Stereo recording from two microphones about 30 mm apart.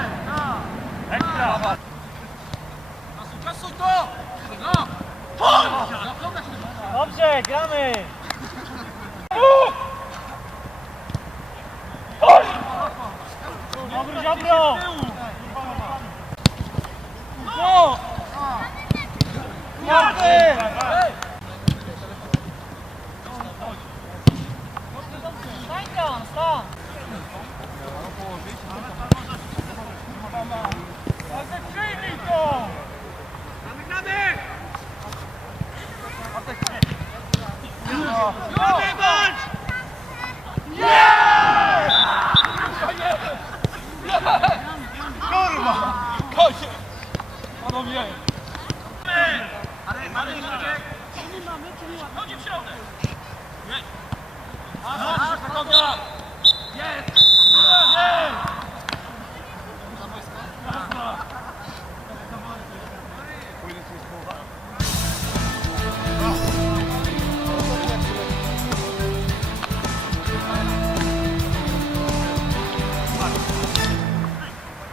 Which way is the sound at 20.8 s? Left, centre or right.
Centre.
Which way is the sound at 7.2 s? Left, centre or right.
Left.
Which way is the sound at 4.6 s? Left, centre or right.
Centre.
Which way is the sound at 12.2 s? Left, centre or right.
Centre.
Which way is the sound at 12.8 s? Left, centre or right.
Centre.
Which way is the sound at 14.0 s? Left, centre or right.
Centre.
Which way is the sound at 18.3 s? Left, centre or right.
Centre.